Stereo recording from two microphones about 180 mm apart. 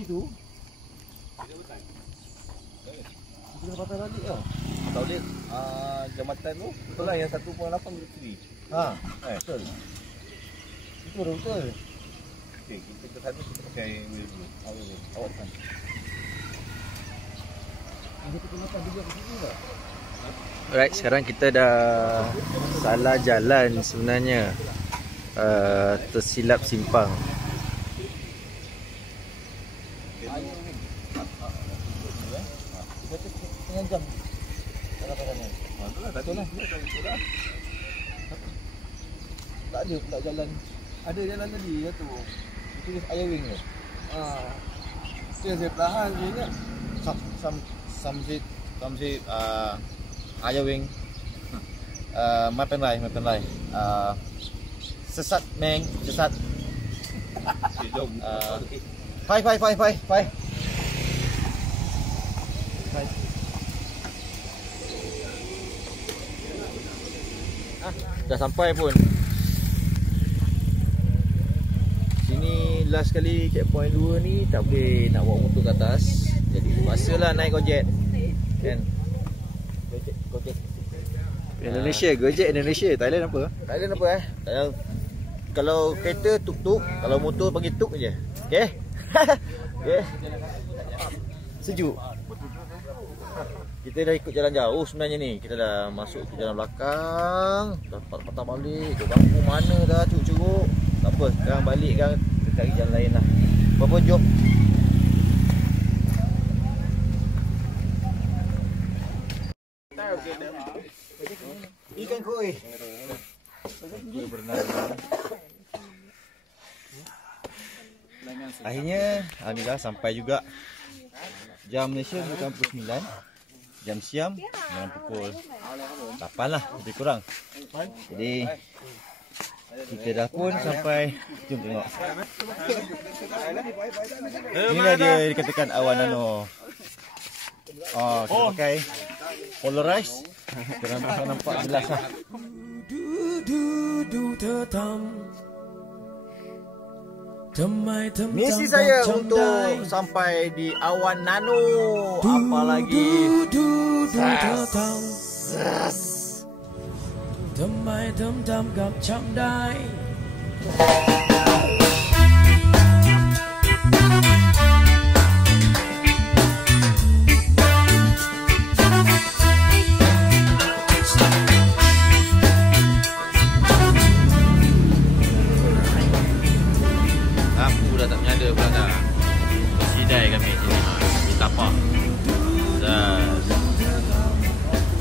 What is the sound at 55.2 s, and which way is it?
Speech, 5° right (ahead or behind).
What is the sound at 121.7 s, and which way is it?
Speech, centre (ahead or behind).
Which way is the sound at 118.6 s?
Centre (ahead or behind).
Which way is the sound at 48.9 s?
5° right (ahead or behind).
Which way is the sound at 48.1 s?
10° left (ahead or behind).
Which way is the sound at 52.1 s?
5° right (ahead or behind).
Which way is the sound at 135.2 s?
10° left (ahead or behind).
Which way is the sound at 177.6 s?
Centre (ahead or behind).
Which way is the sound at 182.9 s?
5° right (ahead or behind).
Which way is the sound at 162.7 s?
Centre (ahead or behind).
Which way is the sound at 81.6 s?
Centre (ahead or behind).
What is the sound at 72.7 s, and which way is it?
Speech, centre (ahead or behind).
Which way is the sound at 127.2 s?
40° left (ahead or behind).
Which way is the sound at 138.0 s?
5° right (ahead or behind).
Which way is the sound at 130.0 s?
5° right (ahead or behind).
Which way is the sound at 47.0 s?
20° left (ahead or behind).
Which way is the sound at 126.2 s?
Centre (ahead or behind).